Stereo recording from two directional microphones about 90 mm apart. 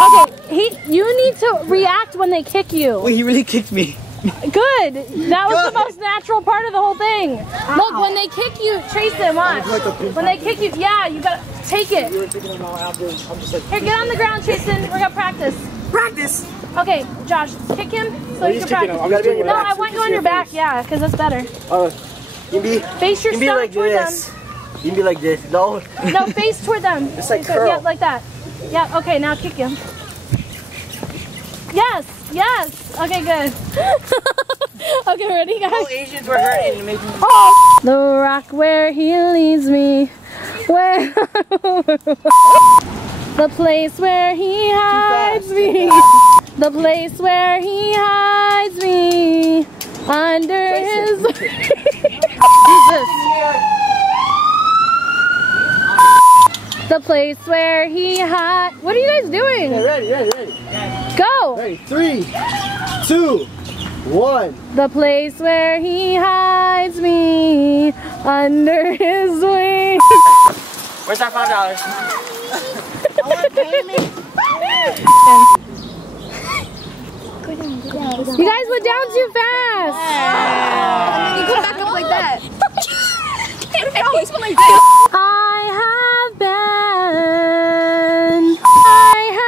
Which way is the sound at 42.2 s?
Centre (ahead or behind).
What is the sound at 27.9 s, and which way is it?
Speech, 10° right (ahead or behind).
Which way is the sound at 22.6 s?
5° right (ahead or behind).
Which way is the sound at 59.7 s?
70° left (ahead or behind).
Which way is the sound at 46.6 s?
15° left (ahead or behind).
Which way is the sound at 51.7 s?
20° left (ahead or behind).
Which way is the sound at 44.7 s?
15° left (ahead or behind).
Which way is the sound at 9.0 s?
5° right (ahead or behind).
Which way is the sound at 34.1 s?
40° right (ahead or behind).